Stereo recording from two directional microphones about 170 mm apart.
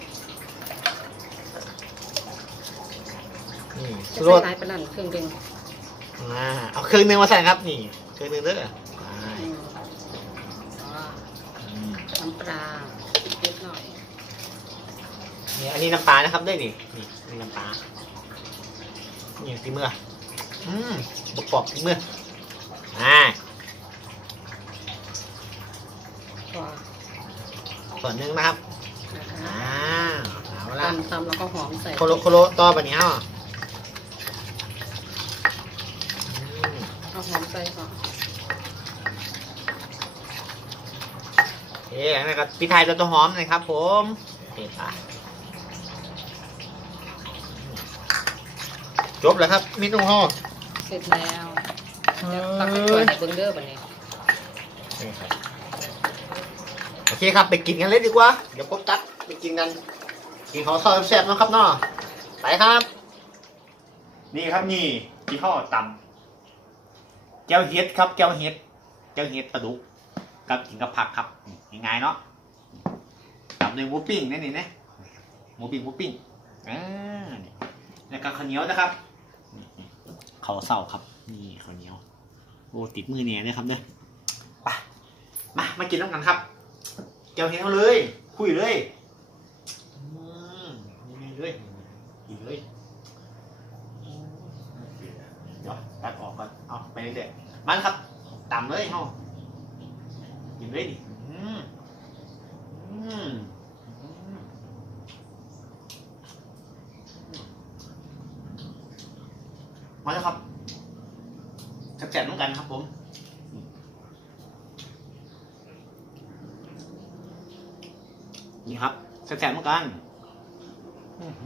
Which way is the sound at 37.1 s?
Centre (ahead or behind).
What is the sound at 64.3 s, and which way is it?
Speech, 5° right (ahead or behind).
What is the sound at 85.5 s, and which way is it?
Speech, 5° right (ahead or behind).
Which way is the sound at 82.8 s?
40° left (ahead or behind).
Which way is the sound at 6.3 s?
Centre (ahead or behind).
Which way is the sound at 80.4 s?
30° left (ahead or behind).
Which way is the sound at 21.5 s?
Centre (ahead or behind).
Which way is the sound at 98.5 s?
5° right (ahead or behind).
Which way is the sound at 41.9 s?
5° right (ahead or behind).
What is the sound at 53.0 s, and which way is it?
Speech, centre (ahead or behind).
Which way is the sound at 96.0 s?
Centre (ahead or behind).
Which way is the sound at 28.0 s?
Centre (ahead or behind).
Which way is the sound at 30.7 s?
5° right (ahead or behind).